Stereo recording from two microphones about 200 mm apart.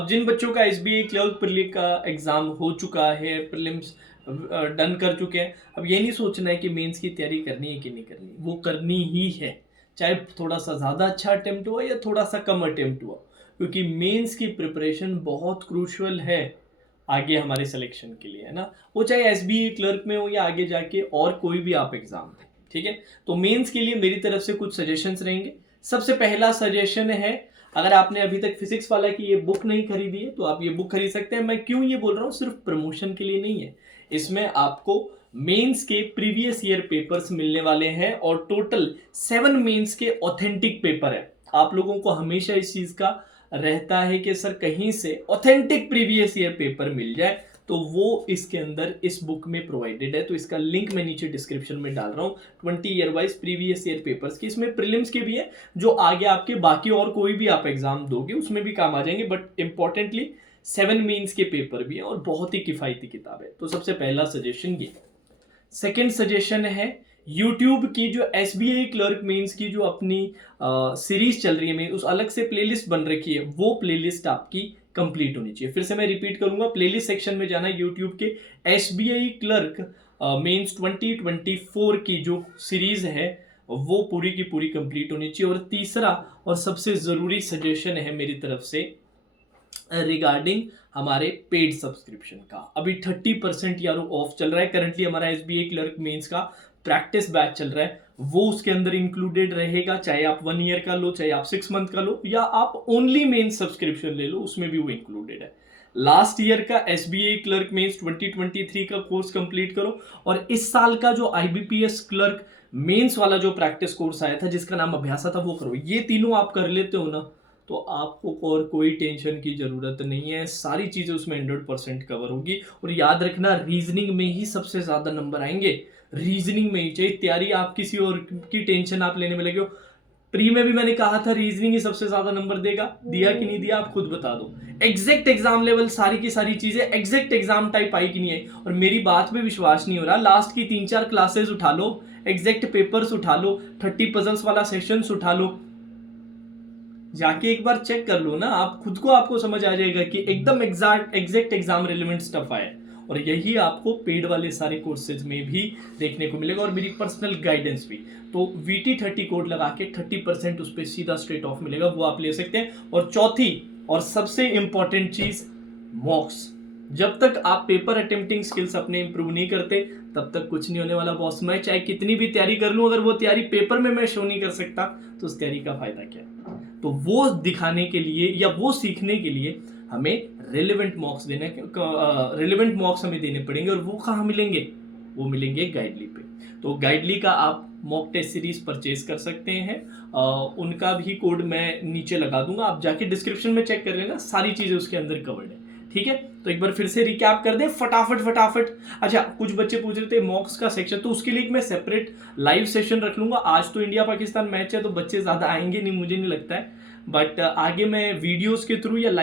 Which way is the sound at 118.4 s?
20° right (ahead or behind).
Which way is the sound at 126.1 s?
15° right (ahead or behind).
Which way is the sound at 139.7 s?
15° right (ahead or behind).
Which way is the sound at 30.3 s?
20° right (ahead or behind).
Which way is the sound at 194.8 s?
15° right (ahead or behind).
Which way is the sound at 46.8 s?
15° right (ahead or behind).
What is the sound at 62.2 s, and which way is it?
Speech, 20° right (ahead or behind).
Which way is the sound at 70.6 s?
15° right (ahead or behind).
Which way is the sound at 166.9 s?
15° right (ahead or behind).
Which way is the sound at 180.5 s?
15° right (ahead or behind).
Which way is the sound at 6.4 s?
15° right (ahead or behind).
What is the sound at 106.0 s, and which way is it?
Speech, 15° right (ahead or behind).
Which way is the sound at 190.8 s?
10° right (ahead or behind).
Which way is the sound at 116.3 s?
20° right (ahead or behind).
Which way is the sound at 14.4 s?
20° right (ahead or behind).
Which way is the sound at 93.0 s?
20° right (ahead or behind).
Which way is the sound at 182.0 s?
15° right (ahead or behind).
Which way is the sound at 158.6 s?
15° right (ahead or behind).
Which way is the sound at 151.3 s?
15° right (ahead or behind).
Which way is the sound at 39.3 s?
20° right (ahead or behind).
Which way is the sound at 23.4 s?
20° right (ahead or behind).